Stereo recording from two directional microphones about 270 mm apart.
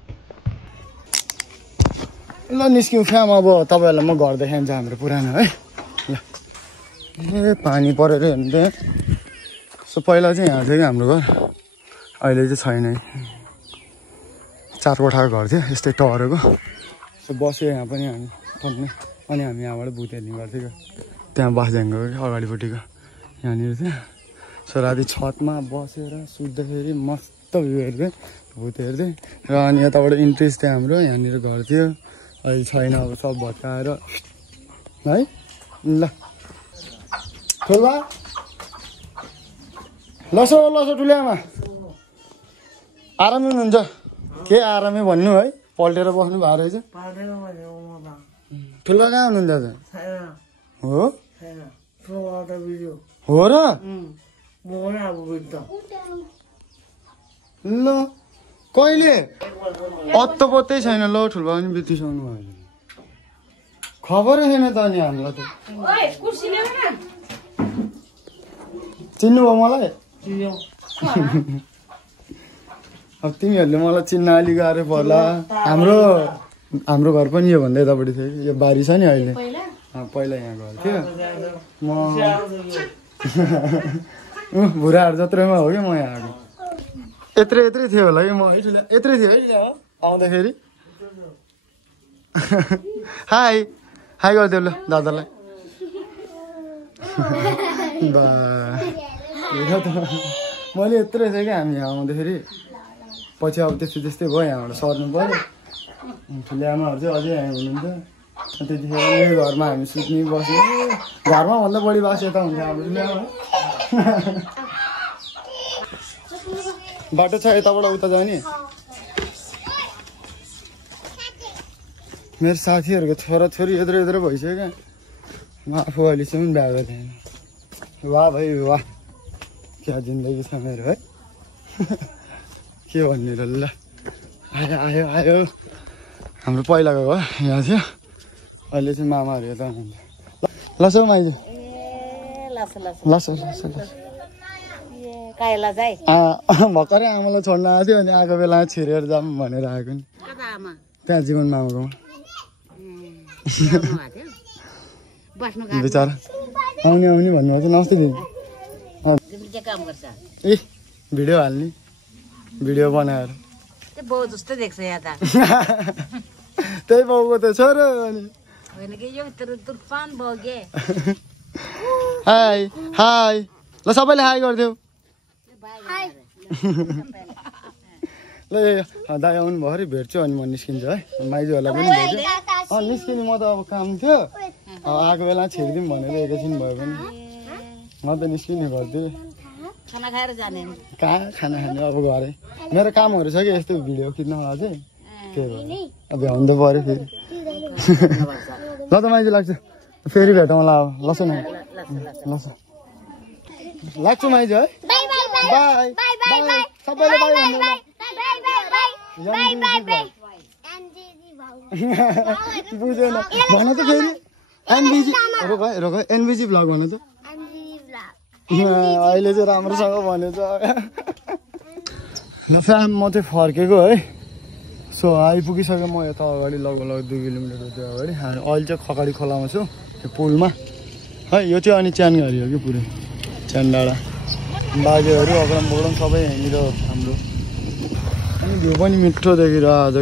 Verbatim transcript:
ल निस्क्यौँ फ्याम अब तपाईँहरूलाई म घर देखाइन्छ हाम्रो पुरानो है ल ए पानी परेर हेर्नु सो पहिला चाहिँ यहाँ थियो कि हाम्रो घर अहिले चाहिँ छैन चार कोठाको घर थियो यस्तै टरेको सो बस्यो यहाँ पनि हामी पढ्ने अनि हामी यहाँबाट भूत हेर्ने गर्थ्यो त्यहाँ बासझ्याङको अगाडिपट्टिको यहाँनिर थियो सो राति छतमा बसेर सुत्दाखेरि मस्त भ्यू हेर्थेँ भूत हेर्थेँ र अनि यताबाट इन्ट्रेस्ट थियो हाम्रो यहाँनिर घर थियो अहिले छैन अब सब भत्काएर है ल खोल्बा लसो लसो टुल्यामा आरामै हुनुहुन्छ के आरामै भन्नु है पल्टेर बस्नु भएको रहेछ ठुल्बा कहाँ हुनुहुन्छ त हो हो र ल कहिले अत्तो पत्तै छैन ल ठुल्बा पनि बितिसक्नु भयो खबरै छैन त अनि हामीलाई त चिन्नुभयो मलाई अब तिमीहरूले मलाई चिन्न अलिक गाह्रो पर्ला हाम्रो हाम्रो घर पनि योभन्दा यतापट्टि थियो यो बारी छ नि अहिले पहिला यहाँ घर थियो म भुराहरू जत्रोमा हो कि म यहाँ आएको यत्रै यत्रै थियो होला कि म यत्रै थियो है आउँदाखेरि हाई हाई गरिदेऊ ल दादालाई बा मैले यत्रै थिएँ क्या हामी यहाँ आउँदाखेरि पछि अब त्यस्तै त्यस्तै भयो यहाँबाट सर्नु पऱ्यो ठुलो आमाहरू चाहिँ अझै यहाँ हुनुहुन्छ त्यतिखेर मेरो घरमा हामी सुत्ने बस्ने घरमा भन्दा बढी बास यता हुन्छ हाम्रो ठुलो आमा बाटो छ यताबाट उता जाने मेरो साथीहरूको छोराछोरी यत्रो यत्रो भइसक्यो क्या म आफू अहिलेसम्म बिहा गरेको थिएन वाह भाइ वाह क्या जिन्दगी छ मेरो है के भन्ने र ल आयो आयो आयो हाम्रो पहिलाको घर यहाँ थियो अहिले चाहिँ मामाहरू यता हुनुहुन्छ लसो माइजू लसो लसो भर्खरै आमालाई छोड्न आएको थियो अनि आएको बेला छिरेर जाऊँ भनेर आएको नि त्यहाँ जीवन मामाकोमा बिचरा आउने आउने भन्नुभएको नमस्ते दिदी ए भिडियो हाल्ने भिडियो बनाएर बाउ जस्तो देख्छ यहाँ त त्यही बाउको त छोरो अनि हाई हाई ल सबैले हाई गरिदेऊ ल दाइ आउनु भयो अरे भेट्छु अनि म निस्किन्छु है माइजूहरूलाई पनि भेट्छु अँ निस्किनु म त अब काम थियो अब आएको बेला छिरिदिउँ भनेर एकैछिन भयो भने म त निस्किने गर्थेँ खाना खाएर जाने कहाँ खाना खाने अब घरै मेरो कामहरू छ कि यस्तो भिडियो खिच्न चाहिँ त्यही भएर अब भ्याउनु त पऱ्यो फेरि ल त माइजू लाग्छ फेरि भेटौँला अब लसो न लसो लाग्छु माइजू है बाई बाई सबैले बाई भन्नु बुझेन भन त फेरि एनबिजी रोक रोक एनबिजी भ्लग भन त अहिले चाहिँ राम्रोसँग भनेछ ल फ्याम म चाहिँ फर्केको है सो आइपुगिसक्यो म यता अगाडि लगभग लगभग दुई किलोमिटर जति अगाडि अहिले चाहिँ खकाडी खोलामा छु त्यो पुलमा है यो चाहिँ अनि च्यानघारी हो कि पुरै च्यान डाँडा बाजेहरू अग्रम बग्रम सबै यहाँनिर हाम्रो अनि भ्यू पनि मिठो देखिरहेको आज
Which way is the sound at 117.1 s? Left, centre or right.
Left.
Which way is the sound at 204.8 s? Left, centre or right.
Centre.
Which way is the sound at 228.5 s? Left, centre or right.
Centre.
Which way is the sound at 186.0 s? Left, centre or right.
Left.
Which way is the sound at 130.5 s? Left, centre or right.
Left.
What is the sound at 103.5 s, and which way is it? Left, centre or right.
Speech, centre.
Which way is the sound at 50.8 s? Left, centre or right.
Centre.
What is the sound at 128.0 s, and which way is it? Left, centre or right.
Speech, left.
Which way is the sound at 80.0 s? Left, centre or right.
Centre.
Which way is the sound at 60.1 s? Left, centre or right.
Centre.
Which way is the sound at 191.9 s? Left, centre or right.
Left.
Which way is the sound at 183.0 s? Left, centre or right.
Left.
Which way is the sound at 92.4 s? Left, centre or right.
Centre.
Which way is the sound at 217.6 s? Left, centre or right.
Centre.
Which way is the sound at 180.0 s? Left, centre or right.
Left.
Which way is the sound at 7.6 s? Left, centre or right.
Centre.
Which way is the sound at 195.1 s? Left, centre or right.
Centre.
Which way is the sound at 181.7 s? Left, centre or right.
Centre.